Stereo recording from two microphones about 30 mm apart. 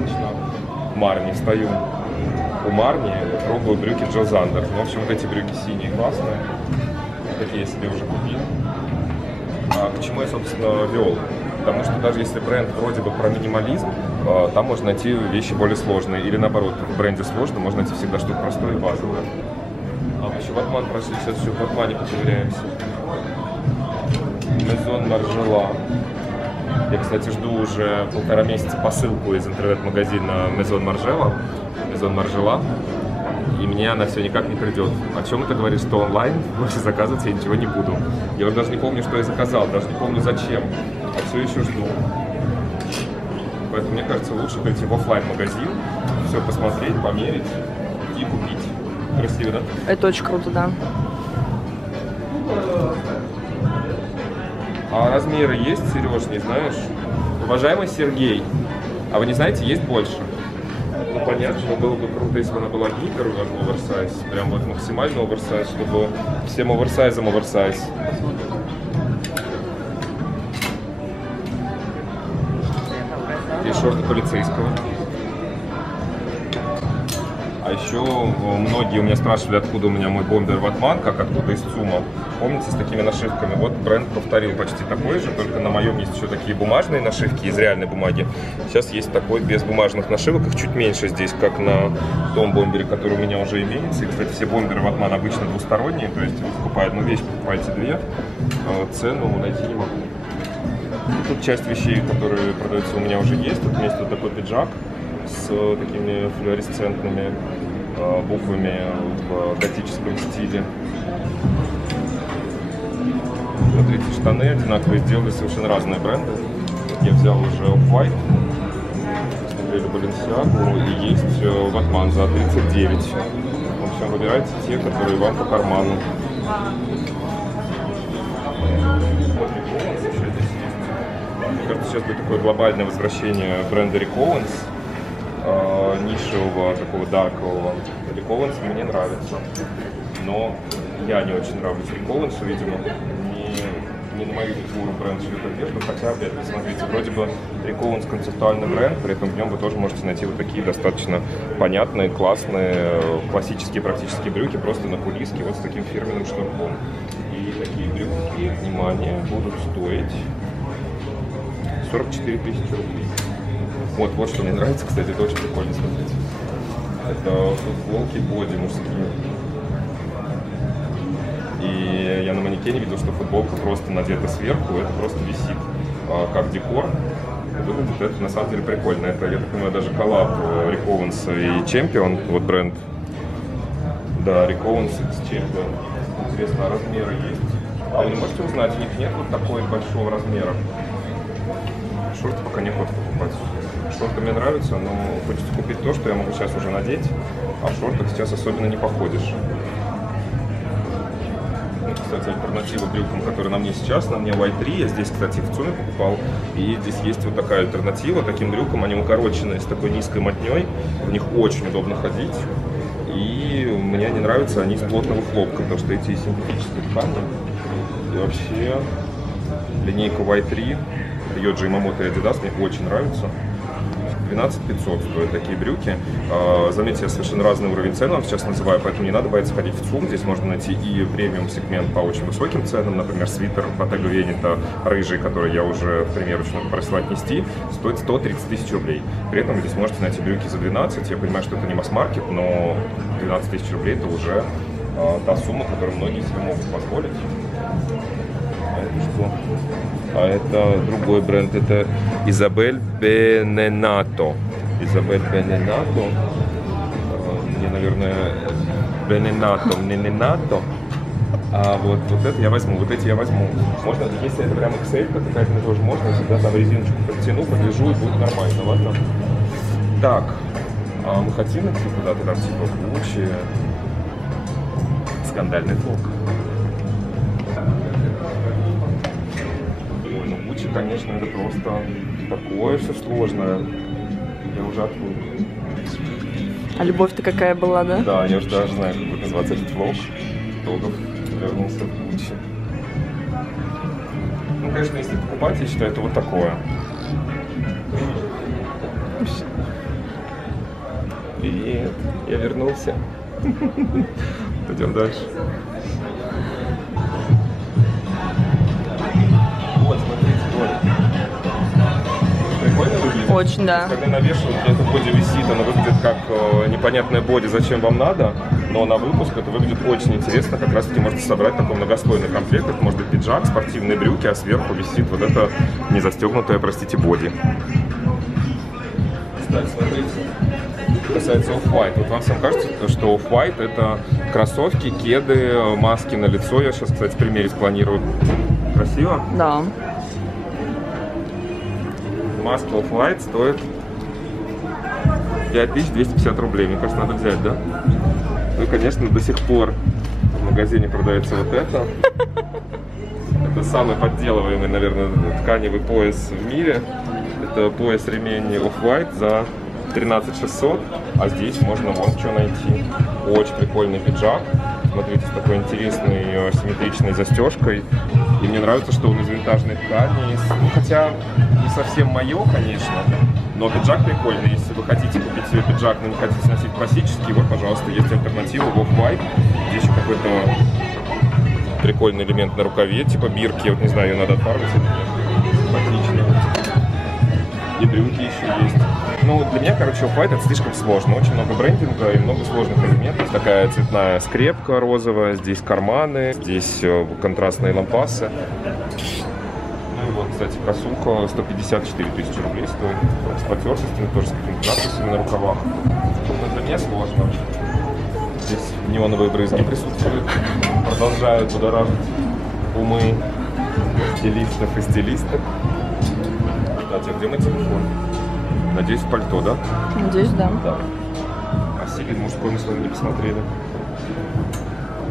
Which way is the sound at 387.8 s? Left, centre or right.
Centre.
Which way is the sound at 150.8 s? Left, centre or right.
Right.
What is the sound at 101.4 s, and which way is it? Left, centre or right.
Speech, centre.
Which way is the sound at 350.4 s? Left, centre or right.
Centre.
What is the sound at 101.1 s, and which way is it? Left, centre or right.
Speech, centre.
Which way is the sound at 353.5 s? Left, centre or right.
Centre.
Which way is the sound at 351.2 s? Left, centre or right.
Centre.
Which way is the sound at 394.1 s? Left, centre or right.
Left.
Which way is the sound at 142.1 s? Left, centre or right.
Centre.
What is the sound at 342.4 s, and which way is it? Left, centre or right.
Speech, centre.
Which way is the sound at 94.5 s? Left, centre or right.
Centre.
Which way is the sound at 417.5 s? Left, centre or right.
Centre.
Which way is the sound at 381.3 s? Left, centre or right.
Centre.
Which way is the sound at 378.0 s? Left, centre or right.
Centre.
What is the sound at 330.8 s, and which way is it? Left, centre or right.
Speech, centre.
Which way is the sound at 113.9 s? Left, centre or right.
Centre.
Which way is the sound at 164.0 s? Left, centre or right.
Centre.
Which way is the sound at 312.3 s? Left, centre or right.
Left.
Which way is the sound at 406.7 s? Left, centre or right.
Centre.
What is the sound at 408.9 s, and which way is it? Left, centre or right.
Speech, centre.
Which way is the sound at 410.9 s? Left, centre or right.
Right.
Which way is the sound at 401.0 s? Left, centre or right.
Centre.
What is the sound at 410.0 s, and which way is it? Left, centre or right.
Speech, centre.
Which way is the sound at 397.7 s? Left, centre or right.
Centre.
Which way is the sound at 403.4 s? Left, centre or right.
Centre.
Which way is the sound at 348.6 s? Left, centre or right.
Centre.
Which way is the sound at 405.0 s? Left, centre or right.
Centre.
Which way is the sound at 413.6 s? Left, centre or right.
Centre.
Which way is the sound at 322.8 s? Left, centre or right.
Centre.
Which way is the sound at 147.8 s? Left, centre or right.
Centre.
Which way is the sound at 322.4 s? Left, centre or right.
Centre.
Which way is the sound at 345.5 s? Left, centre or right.
Centre.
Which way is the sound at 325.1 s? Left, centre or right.
Left.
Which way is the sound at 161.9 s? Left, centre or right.
Centre.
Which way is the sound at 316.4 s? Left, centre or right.
Centre.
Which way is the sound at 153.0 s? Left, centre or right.
Centre.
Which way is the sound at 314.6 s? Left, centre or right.
Centre.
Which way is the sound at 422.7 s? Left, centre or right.
Centre.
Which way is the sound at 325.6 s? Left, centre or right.
Centre.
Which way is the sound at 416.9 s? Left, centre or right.
Centre.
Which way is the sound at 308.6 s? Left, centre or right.
Centre.